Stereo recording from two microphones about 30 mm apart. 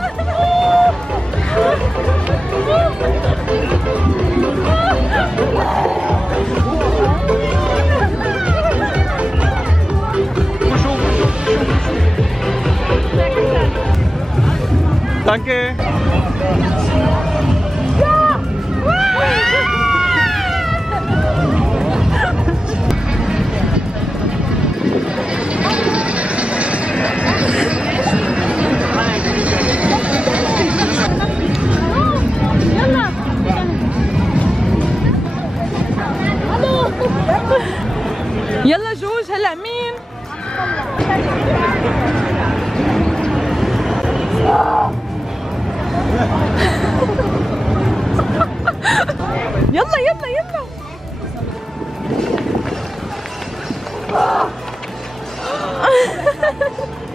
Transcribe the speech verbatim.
Danke! يلا جوج هلا مين؟ يلا يلا يلا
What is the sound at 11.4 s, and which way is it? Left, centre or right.
Music, centre.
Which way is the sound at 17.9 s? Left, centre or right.
Centre.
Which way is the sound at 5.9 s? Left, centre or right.
Right.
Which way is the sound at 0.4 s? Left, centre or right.
Centre.